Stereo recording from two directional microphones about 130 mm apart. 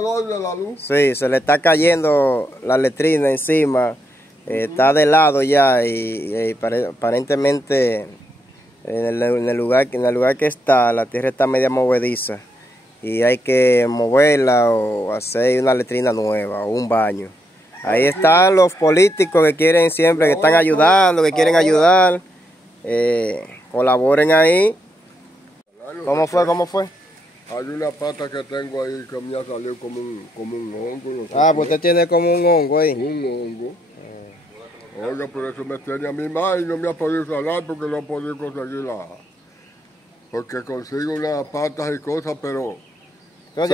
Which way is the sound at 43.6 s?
35° left (ahead or behind).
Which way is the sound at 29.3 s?
55° left (ahead or behind).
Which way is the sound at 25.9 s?
25° left (ahead or behind).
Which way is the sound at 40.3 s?
25° left (ahead or behind).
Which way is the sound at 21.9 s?
10° left (ahead or behind).